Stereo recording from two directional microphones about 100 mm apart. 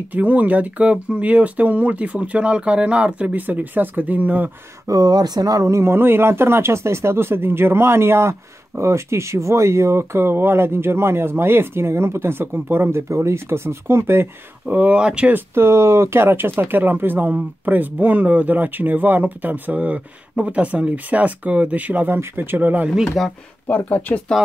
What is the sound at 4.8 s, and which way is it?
Speech, 40° right (ahead or behind).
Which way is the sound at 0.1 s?
15° right (ahead or behind).